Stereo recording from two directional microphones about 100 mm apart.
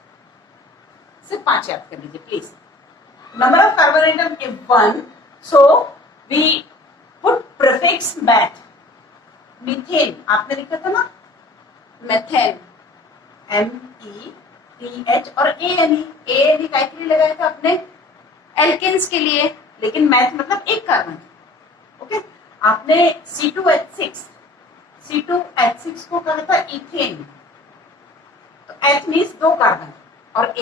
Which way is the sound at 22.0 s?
40° left (ahead or behind).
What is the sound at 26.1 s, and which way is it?
A woman's voice, 35° left (ahead or behind).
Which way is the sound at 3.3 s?
40° left (ahead or behind).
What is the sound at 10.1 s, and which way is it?
A woman's voice, 40° left (ahead or behind).